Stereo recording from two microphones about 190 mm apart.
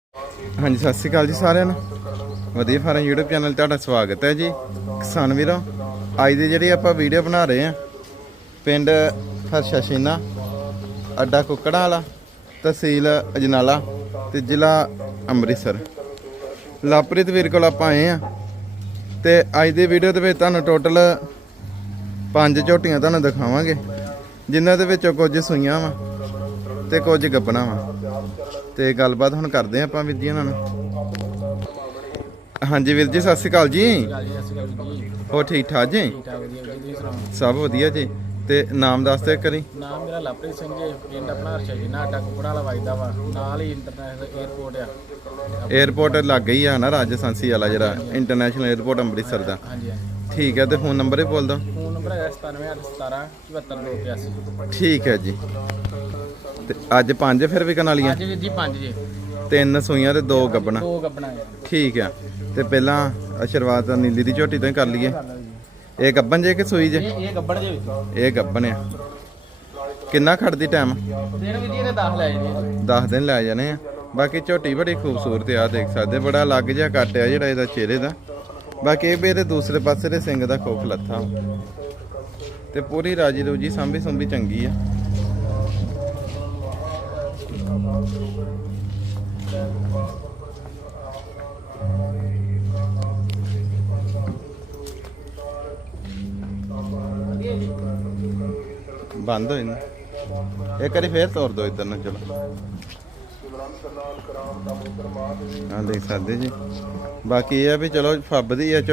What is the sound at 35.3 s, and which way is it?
A man's voice, 10° right (ahead or behind).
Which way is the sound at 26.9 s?
15° right (ahead or behind).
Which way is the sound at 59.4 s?
10° right (ahead or behind).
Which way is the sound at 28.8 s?
15° right (ahead or behind).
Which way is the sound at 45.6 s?
10° right (ahead or behind).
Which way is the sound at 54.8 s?
15° right (ahead or behind).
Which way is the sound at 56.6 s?
10° right (ahead or behind).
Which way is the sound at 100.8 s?
15° right (ahead or behind).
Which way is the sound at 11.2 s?
15° right (ahead or behind).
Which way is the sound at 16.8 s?
5° right (ahead or behind).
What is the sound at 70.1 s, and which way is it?
A man's voice, 10° right (ahead or behind).